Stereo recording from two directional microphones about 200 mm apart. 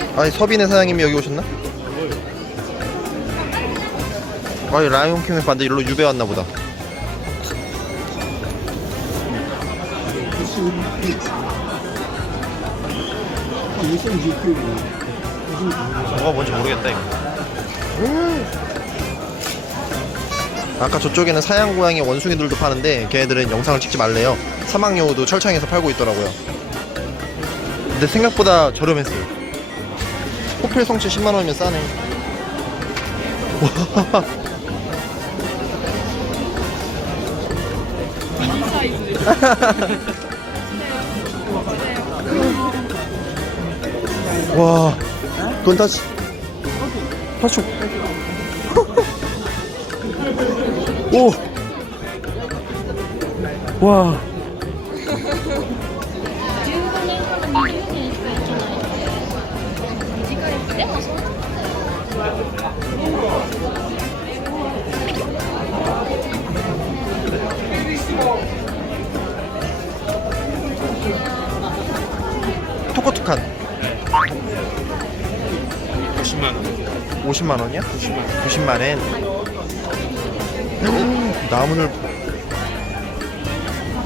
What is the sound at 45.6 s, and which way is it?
Speech, 15° left (ahead or behind).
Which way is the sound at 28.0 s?
5° right (ahead or behind).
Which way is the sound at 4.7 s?
5° right (ahead or behind).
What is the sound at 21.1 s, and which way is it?
Speech, 15° left (ahead or behind).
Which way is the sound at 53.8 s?
10° left (ahead or behind).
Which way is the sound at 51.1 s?
Centre (ahead or behind).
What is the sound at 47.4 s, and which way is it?
Speech, 10° left (ahead or behind).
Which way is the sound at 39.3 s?
5° left (ahead or behind).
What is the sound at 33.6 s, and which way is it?
Speech, centre (ahead or behind).